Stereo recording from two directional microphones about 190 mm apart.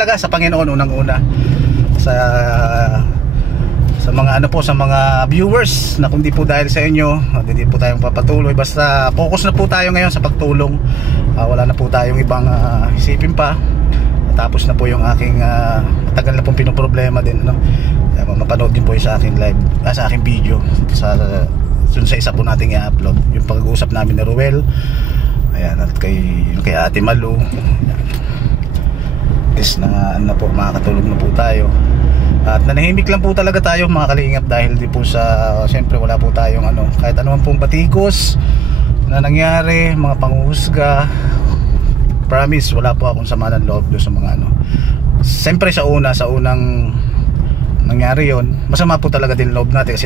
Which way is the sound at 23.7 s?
15° right (ahead or behind).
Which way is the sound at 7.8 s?
15° right (ahead or behind).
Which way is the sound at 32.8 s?
10° right (ahead or behind).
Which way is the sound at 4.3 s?
15° right (ahead or behind).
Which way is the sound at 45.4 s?
15° right (ahead or behind).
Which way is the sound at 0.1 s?
15° right (ahead or behind).